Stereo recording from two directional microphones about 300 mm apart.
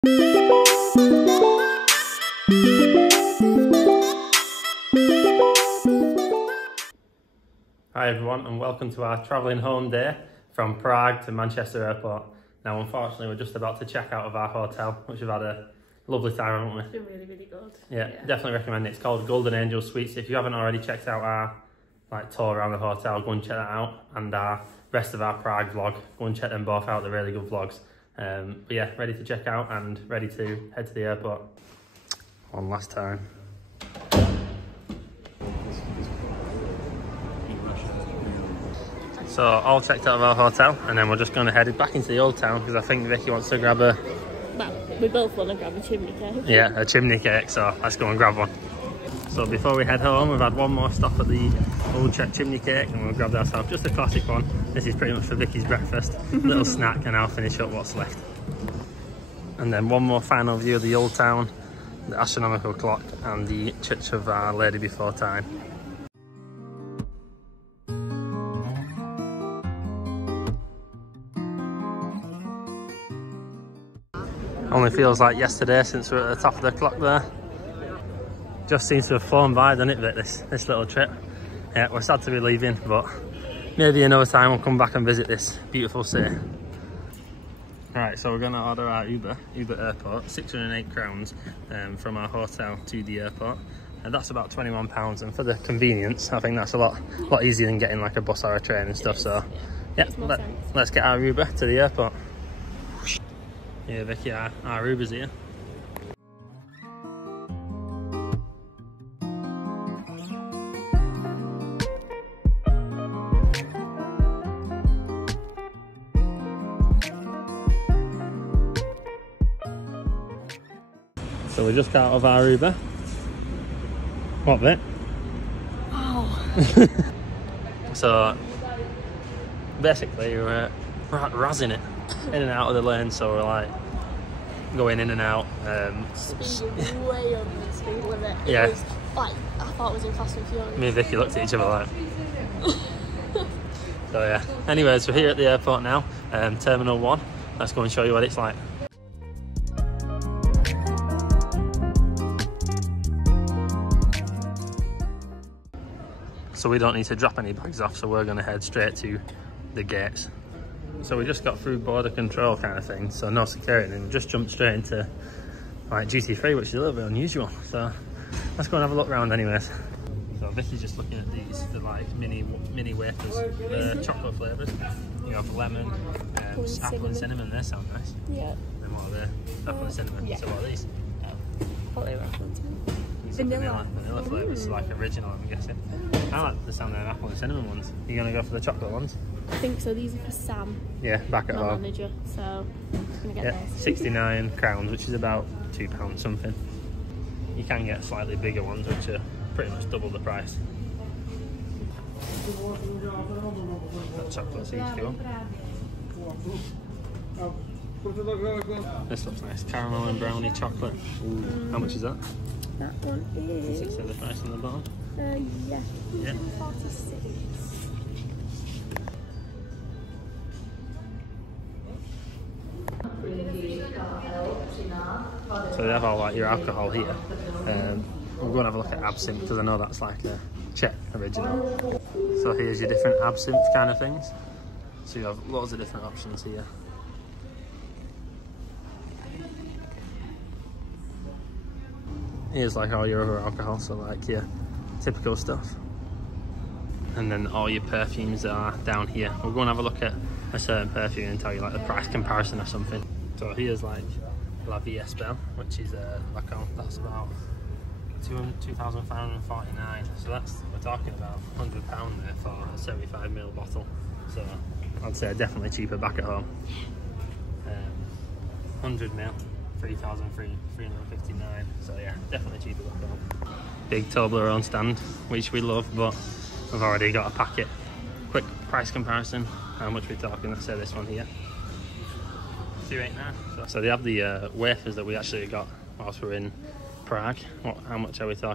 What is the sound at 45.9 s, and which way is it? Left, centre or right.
Speech, right.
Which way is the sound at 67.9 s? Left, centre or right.
Centre.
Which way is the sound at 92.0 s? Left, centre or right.
Left.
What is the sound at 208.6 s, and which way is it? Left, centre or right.
Speech, centre.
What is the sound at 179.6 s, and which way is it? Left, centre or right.
Speech, centre.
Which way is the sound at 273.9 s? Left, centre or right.
Centre.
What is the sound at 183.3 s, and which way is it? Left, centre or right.
Speech, right.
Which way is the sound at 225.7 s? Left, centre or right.
Centre.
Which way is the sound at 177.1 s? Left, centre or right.
Centre.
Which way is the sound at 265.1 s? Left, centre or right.
Centre.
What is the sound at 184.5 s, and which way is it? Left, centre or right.
Speech, centre.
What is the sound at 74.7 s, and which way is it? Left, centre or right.
Speech, centre.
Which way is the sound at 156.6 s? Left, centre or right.
Centre.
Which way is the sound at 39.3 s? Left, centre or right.
Centre.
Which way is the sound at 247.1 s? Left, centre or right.
Centre.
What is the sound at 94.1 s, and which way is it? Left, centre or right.
Speech, centre.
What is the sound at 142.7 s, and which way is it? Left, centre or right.
Speech, centre.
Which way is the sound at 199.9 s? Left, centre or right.
Centre.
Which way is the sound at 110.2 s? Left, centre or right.
Centre.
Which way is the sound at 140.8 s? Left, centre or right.
Centre.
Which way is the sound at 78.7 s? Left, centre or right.
Centre.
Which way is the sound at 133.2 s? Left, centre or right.
Centre.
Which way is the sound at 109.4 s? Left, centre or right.
Centre.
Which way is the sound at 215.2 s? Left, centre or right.
Left.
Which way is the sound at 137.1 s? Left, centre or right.
Centre.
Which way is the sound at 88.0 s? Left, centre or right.
Centre.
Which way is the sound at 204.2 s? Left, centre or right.
Centre.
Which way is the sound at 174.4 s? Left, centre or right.
Left.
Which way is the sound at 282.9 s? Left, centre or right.
Centre.